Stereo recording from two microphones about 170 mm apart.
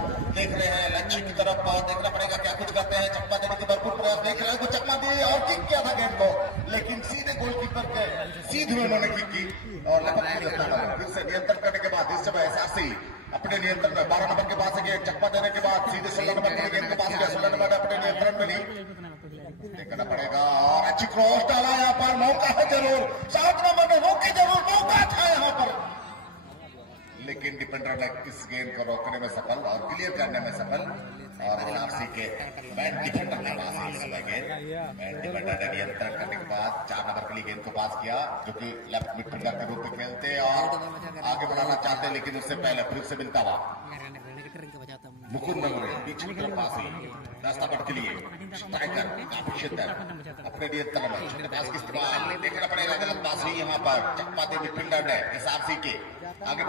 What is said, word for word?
देख रहे हैं लक्ष्य की तरफ, देखना पड़ेगा क्या कुछ करते हैं। चकमा देने की भरपूर प्रयास देख रहे हैं, कुछ चकमा दिए और किक किया था गेंद को, लेकिन सीधे गोलकीपर के सीधे उन्होंने किक की और फिर से नियंत्रण करने के बाद इस समय एसआरसी अपने नियंत्रण में बारह नंबर के पास है। चकमा देने के बाद सीधे सोलह नंबर के गेंद के पास गया, सोलह नंबर अपने नियंत्रण में ली, देखना पड़ेगा और अच्छी क्रॉस डाला। यहाँ पर मौका है जरूर, सात नंबर में मौके जरूर मौका था यहाँ पर, लेकिन डिफेंडर ने इस गेंद को रोकने में सफल और क्लियर करने में सफल। और एसआरसी के मैन डिफेंडर के पास गेंद, मैन डिफेंडर ने नियंत्रण करने के बाद चार नंबर के लिए गेंद को पास किया, जो कि लेफ्ट मिडफील्डर के रूप में खेलते और आगे बढ़ाना चाहते, लेकिन उससे पहले फिर से मिलता हुआ मुकुंद पीछे की तरफ पास ही रास्ता पट के लिए स्ट्राइकर काफी शिद्दत अपने नियंत्रण में छोटे पास की इस्तेमाल, देखना पड़ेगा गलत पास ही यहाँ पर चकमा दे मिडफील्डर ने एसआरसी के आगे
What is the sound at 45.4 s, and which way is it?
A man's voice, 70° right (ahead or behind).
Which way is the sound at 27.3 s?
75° right (ahead or behind).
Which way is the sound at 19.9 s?
75° right (ahead or behind).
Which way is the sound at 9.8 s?
75° right (ahead or behind).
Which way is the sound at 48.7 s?
80° right.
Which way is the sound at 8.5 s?
55° right (ahead or behind).